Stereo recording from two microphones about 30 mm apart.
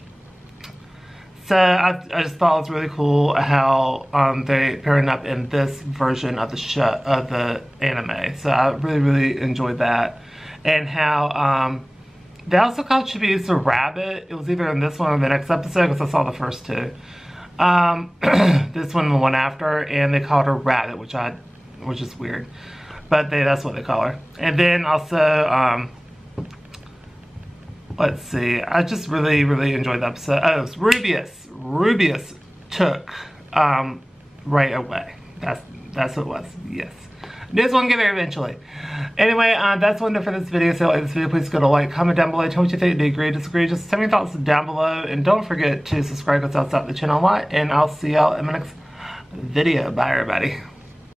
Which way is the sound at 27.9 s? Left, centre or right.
Centre.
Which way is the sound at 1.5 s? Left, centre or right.
Centre.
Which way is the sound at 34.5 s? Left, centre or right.
Centre.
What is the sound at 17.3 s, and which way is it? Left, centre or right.
Speech, centre.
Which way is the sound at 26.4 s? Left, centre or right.
Right.